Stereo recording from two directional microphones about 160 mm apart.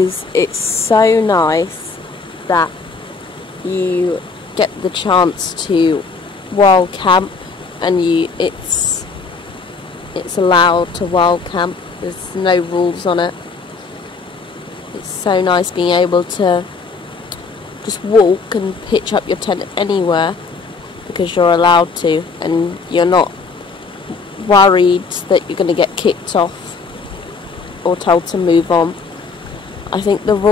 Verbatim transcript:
It's so nice that you get the chance to wild camp, and you it's it's allowed to wild camp. There's no rules on it. It's so nice being able to just walk and pitch up your tent anywhere because you're allowed to, and you're not worried that you're going to get kicked off or told to move on. I think the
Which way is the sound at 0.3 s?
20° left (ahead or behind).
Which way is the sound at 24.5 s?
30° left (ahead or behind).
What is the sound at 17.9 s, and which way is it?
Speech, 25° left (ahead or behind).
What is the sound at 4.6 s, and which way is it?
Speech, 30° left (ahead or behind).